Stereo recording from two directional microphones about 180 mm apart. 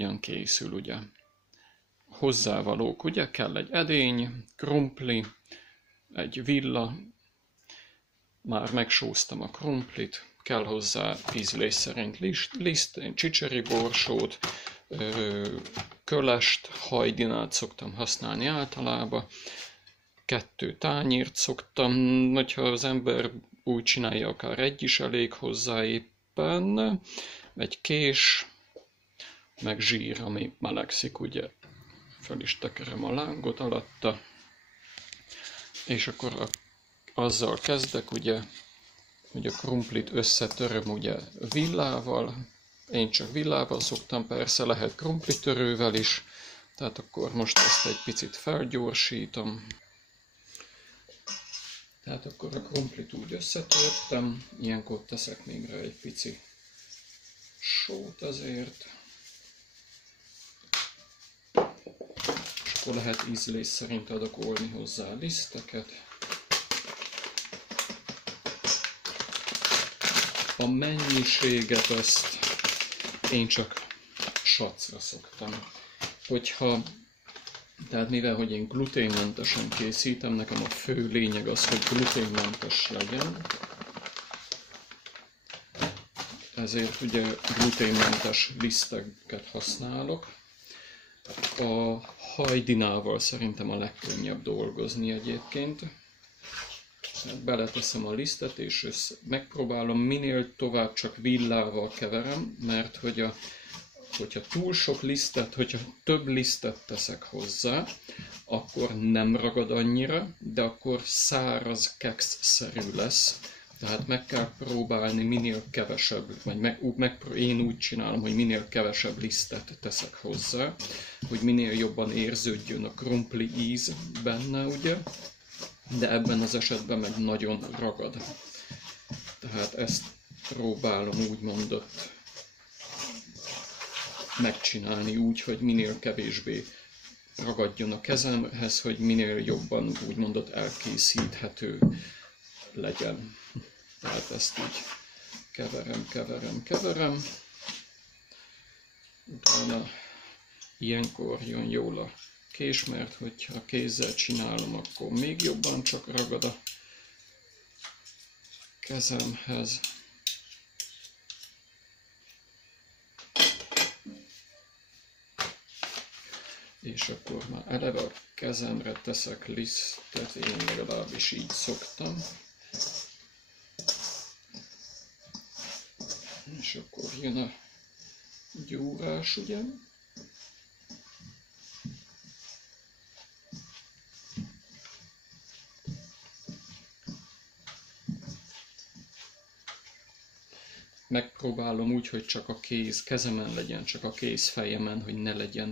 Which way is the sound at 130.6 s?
55° left (ahead or behind).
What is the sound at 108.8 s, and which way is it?
Speech, 55° left (ahead or behind).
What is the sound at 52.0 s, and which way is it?
Speech, 50° left (ahead or behind).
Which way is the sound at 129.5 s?
55° left (ahead or behind).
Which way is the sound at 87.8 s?
50° left (ahead or behind).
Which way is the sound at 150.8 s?
45° left (ahead or behind).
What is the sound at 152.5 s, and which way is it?
Speech, 50° left (ahead or behind).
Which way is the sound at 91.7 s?
50° left (ahead or behind).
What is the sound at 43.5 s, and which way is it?
Speech, centre (ahead or behind).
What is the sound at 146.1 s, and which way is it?
Speech, 50° left (ahead or behind).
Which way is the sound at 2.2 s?
10° right (ahead or behind).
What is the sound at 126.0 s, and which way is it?
Speech, 55° left (ahead or behind).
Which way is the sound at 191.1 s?
55° left (ahead or behind).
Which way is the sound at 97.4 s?
55° left (ahead or behind).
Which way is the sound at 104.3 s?
60° left (ahead or behind).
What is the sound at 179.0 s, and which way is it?
Speech, 55° left (ahead or behind).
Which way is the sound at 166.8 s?
50° left (ahead or behind).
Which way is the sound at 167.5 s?
50° left (ahead or behind).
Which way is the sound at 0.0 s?
10° right (ahead or behind).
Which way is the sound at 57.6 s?
55° left (ahead or behind).